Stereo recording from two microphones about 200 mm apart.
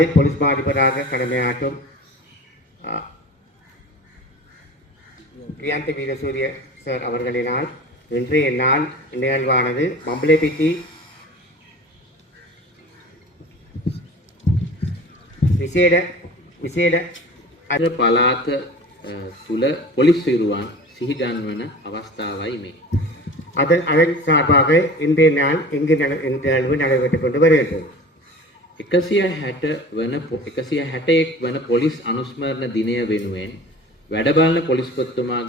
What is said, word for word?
Police மா அதிபராக கடமையாற்றும் Priyanth Weerasooriya sir அவர்களினால் இன்றைய நாள் நிகழ்வானது மம்பலப்பிட்டி විශේෂ විශේෂ අද පළාත තුල පොලිස් සිරුවන් සිහි ගන්වන අවස්ථාවයි මේ. அதன் அதன் சார்பாக இன்றைய நாள் இங்கு நிகழ்வு நடைபெற்றுக் கொண்டு வருகிறது. එකසිය හැට වන එකසිය හැට එක් වන පොලිස් අනුස්මරණ දිනය වෙනුවෙන් වැඩ බලන පොලිස්පතිතුමාගේ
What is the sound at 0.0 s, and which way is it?
A man's voice, 60° left (ahead or behind).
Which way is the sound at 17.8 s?
60° left (ahead or behind).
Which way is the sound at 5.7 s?
60° left (ahead or behind).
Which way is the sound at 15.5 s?
65° left (ahead or behind).